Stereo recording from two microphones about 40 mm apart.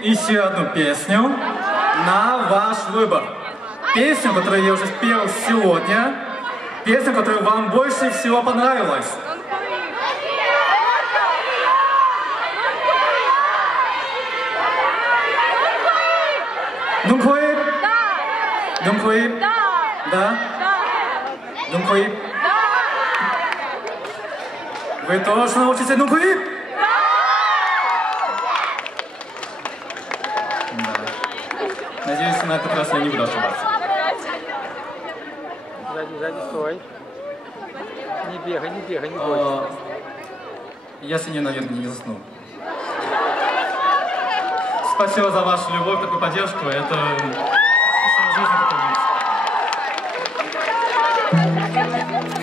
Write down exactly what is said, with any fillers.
Еще одну песню на ваш выбор. Песню, которую я уже спел сегодня. Песню, которая вам больше всего понравилась. Đúng Khuy? Đúng Khuy? Да? Đúng Khuy? Вы точно учите Đúng Khuy? Надеюсь, на этот раз я не буду ошибаться. Сзади, сзади, стой. Не бегай, не бегай, не бойся. Я сегодня, наверное, не засну. Спасибо за вашу любовь, такую поддержку. Это жизнь,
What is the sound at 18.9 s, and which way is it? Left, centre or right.
A man's voice, centre.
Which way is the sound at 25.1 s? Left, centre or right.
Centre.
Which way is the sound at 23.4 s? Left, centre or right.
Right.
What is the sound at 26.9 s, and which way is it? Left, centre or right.
Crowd, right.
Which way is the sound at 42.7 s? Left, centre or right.
Left.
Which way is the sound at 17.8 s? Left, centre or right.
Right.